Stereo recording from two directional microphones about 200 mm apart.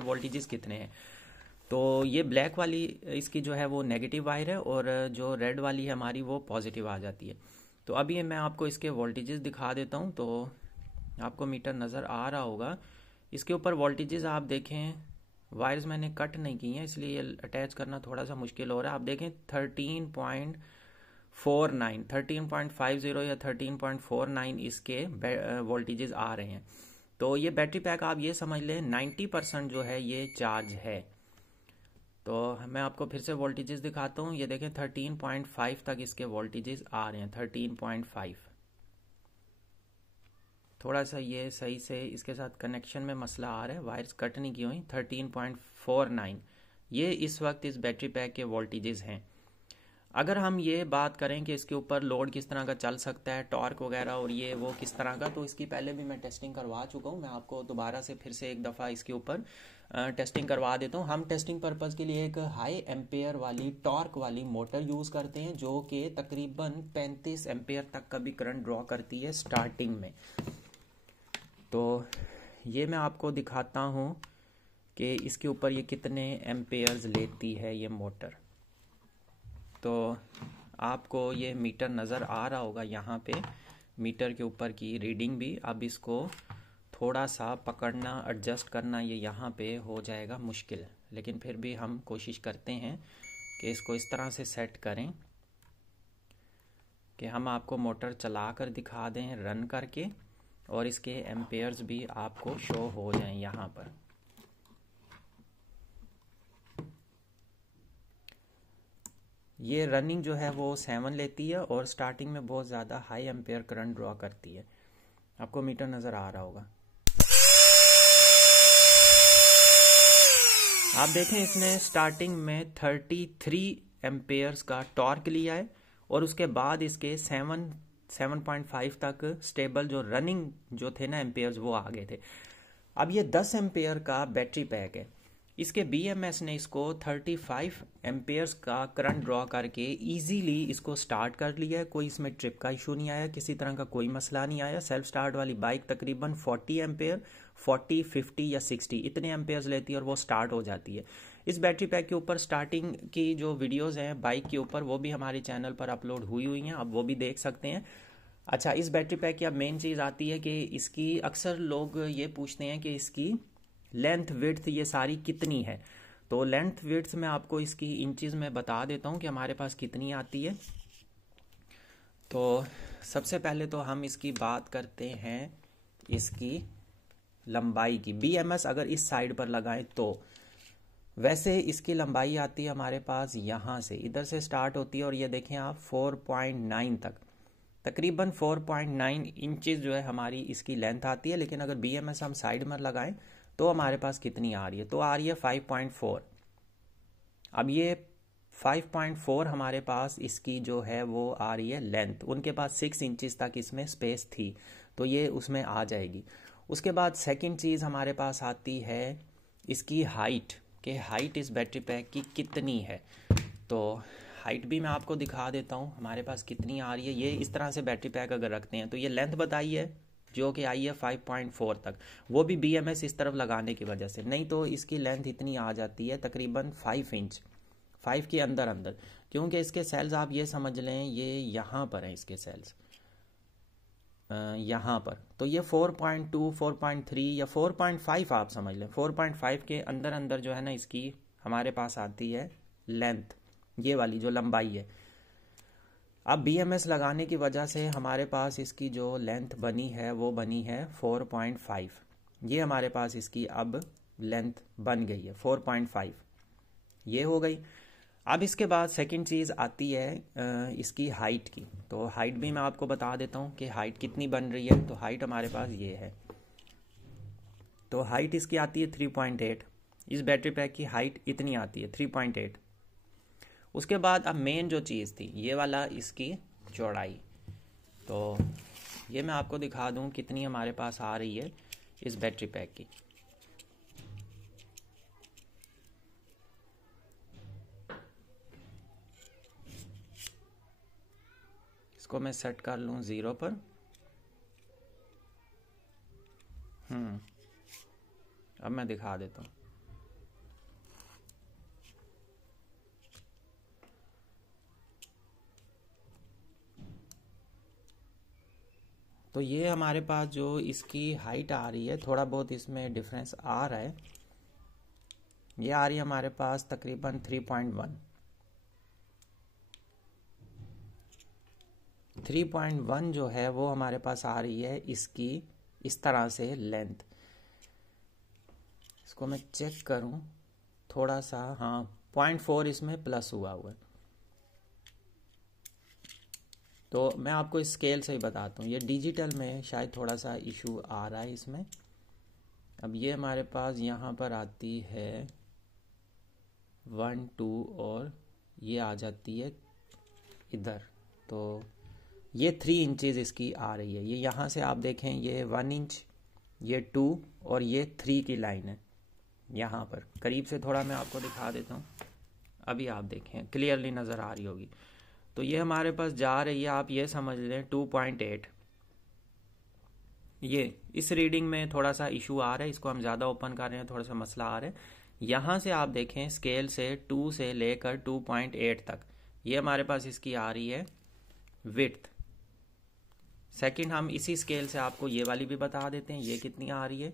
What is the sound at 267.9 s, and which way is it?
Speech, 10° left (ahead or behind).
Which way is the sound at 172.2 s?
Centre (ahead or behind).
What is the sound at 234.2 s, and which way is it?
Speech, 20° left (ahead or behind).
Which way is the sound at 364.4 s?
5° left (ahead or behind).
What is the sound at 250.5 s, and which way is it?
Speech, 15° left (ahead or behind).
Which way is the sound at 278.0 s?
5° right (ahead or behind).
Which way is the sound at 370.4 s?
5° left (ahead or behind).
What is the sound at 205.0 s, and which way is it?
Speech, 15° left (ahead or behind).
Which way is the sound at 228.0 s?
15° left (ahead or behind).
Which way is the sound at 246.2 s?
15° left (ahead or behind).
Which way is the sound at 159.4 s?
10° left (ahead or behind).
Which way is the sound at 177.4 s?
15° left (ahead or behind).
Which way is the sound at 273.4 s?
10° left (ahead or behind).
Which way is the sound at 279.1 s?
Centre (ahead or behind).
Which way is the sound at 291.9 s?
Centre (ahead or behind).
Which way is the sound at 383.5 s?
5° left (ahead or behind).